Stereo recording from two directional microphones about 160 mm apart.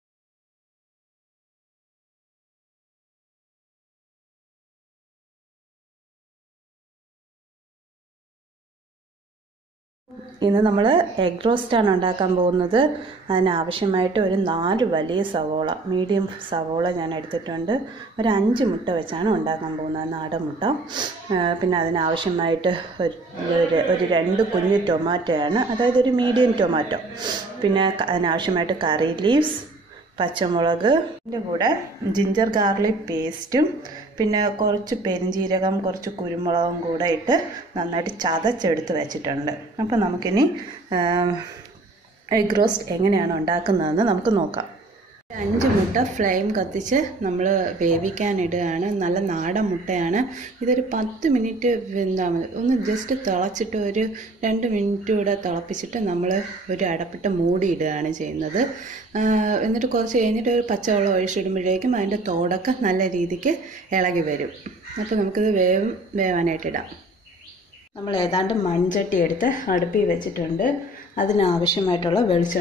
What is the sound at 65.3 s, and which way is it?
Speech, 50° right (ahead or behind).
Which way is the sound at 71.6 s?
25° left (ahead or behind).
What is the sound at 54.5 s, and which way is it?
Speech, 50° right (ahead or behind).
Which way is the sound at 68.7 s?
55° left (ahead or behind).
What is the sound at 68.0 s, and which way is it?
A woman's voice, 35° left (ahead or behind).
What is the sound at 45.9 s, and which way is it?
Speech, 55° right (ahead or behind).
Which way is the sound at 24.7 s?
30° right (ahead or behind).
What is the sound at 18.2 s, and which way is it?
Speech, 30° right (ahead or behind).